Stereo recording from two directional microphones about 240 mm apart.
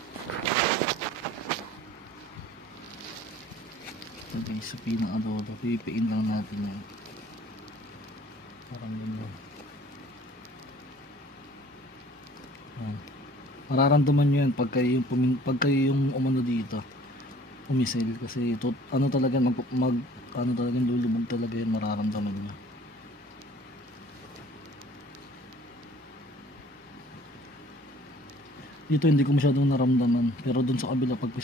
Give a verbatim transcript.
Lagay sa pinaka-dodo, pipiin lang natin yan. Parang ganyan. Yan. Mararamdaman nyo yan pagka yung, pagka yung umano dito umisil, kasi ito, ano talaga mag, mag ano talaga lulubog talaga yan, mararamdaman nyo. Dito hindi ko masyadong naramdaman, pero dun sa kabila pag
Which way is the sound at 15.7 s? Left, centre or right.
Left.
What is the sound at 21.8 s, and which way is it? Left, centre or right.
Speech, left.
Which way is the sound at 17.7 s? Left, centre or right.
Left.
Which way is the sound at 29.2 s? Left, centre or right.
Left.